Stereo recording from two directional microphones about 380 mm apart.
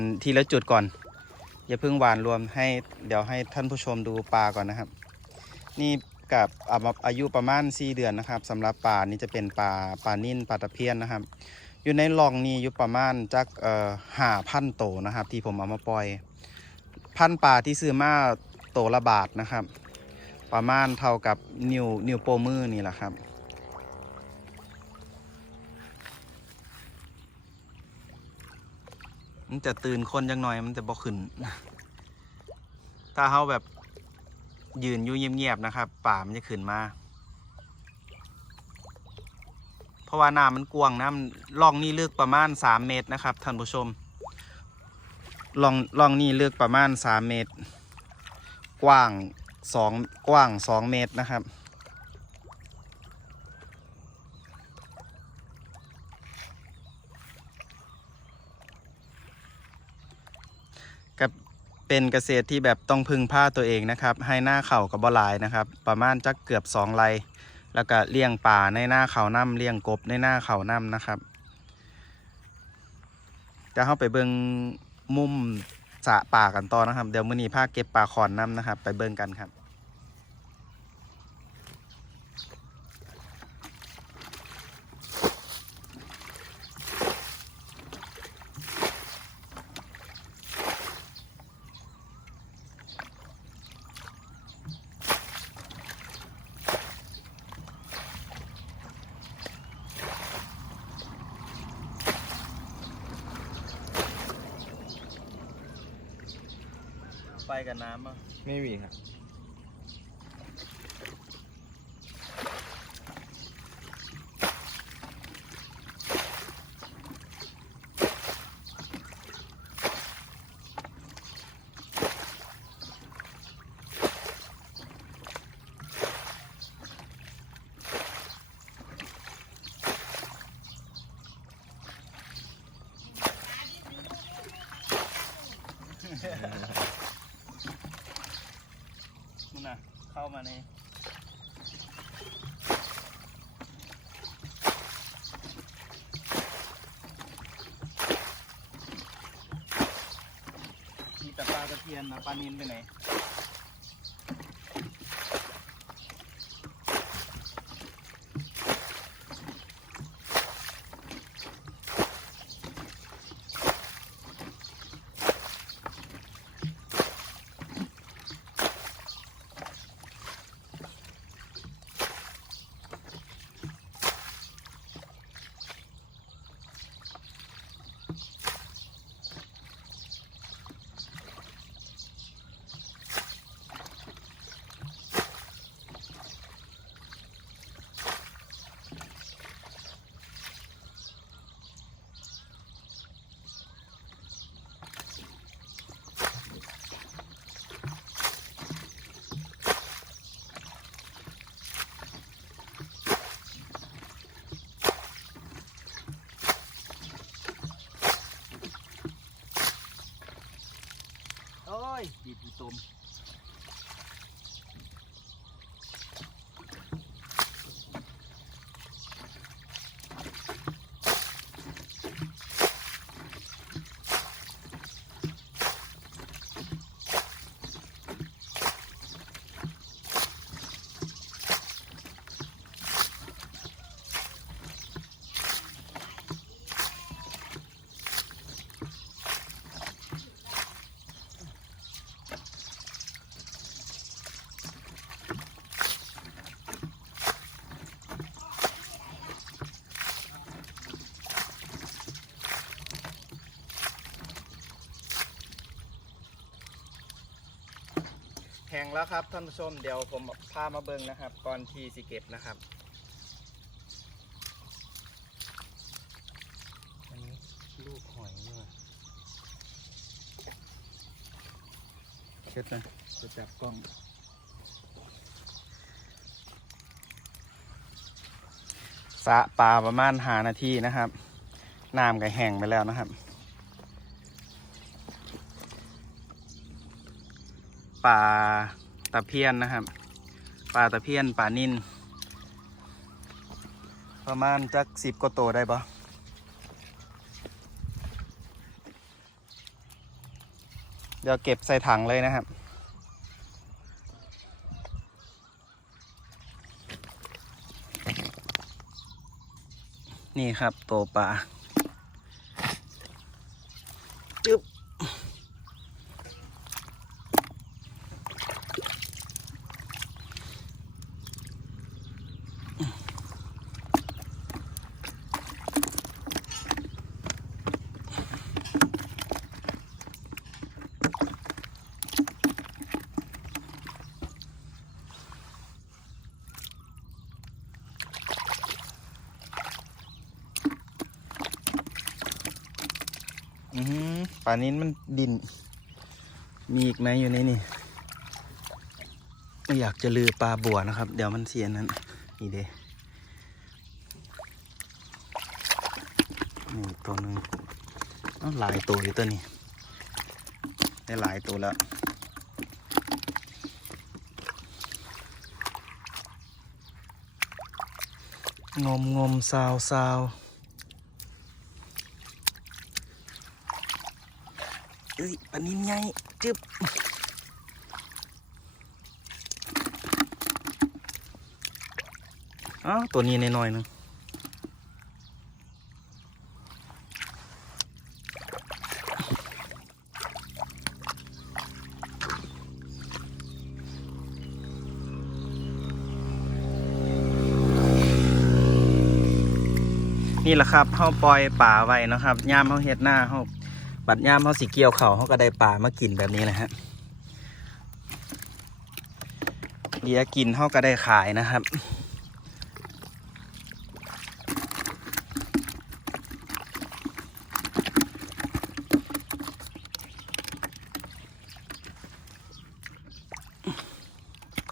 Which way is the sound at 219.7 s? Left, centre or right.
Centre.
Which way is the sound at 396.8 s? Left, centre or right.
Centre.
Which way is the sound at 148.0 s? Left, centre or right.
Centre.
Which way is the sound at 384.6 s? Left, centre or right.
Centre.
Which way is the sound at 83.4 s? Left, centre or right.
Centre.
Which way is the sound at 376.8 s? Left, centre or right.
Centre.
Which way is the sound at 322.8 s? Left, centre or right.
Centre.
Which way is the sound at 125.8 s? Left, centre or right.
Centre.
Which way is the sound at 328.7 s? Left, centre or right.
Right.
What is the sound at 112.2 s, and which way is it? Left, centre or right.
Boat, centre.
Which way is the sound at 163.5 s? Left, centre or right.
Centre.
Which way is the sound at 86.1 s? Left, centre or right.
Centre.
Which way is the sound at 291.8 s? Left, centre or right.
Centre.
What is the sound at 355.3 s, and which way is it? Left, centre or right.
Rowboat, centre.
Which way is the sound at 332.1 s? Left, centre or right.
Centre.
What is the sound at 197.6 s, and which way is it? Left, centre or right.
Rowboat, centre.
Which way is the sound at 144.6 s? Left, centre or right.
Centre.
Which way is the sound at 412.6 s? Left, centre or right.
Centre.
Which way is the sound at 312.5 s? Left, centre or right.
Centre.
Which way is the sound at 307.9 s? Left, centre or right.
Centre.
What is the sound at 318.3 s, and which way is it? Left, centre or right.
Trickle, centre.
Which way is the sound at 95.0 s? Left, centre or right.
Centre.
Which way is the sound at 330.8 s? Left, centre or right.
Right.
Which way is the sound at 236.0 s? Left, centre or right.
Centre.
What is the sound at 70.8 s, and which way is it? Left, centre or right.
Speech, centre.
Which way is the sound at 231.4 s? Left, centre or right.
Centre.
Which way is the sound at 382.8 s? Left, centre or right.
Centre.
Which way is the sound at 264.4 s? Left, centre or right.
Centre.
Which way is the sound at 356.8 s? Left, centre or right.
Centre.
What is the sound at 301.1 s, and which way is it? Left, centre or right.
Speech, centre.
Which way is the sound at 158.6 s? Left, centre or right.
Centre.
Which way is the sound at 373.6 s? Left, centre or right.
Centre.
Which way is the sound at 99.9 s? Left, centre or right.
Centre.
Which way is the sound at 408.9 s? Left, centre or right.
Centre.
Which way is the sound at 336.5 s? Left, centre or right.
Centre.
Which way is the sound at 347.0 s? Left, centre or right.
Centre.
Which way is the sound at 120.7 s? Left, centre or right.
Centre.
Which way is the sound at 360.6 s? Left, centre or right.
Centre.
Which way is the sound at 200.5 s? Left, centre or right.
Centre.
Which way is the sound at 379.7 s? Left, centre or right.
Centre.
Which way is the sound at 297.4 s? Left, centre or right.
Right.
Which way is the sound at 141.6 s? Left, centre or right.
Centre.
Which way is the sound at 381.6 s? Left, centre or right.
Centre.